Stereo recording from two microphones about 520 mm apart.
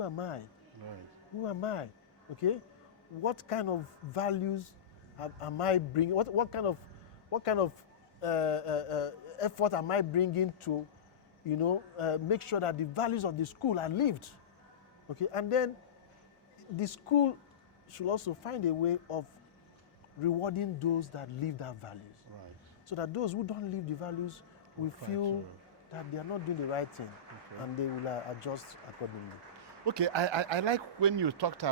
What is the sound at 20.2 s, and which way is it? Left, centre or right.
A man's voice, left.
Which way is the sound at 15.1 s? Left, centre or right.
Left.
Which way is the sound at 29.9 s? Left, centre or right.
Right.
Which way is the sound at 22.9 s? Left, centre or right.
Left.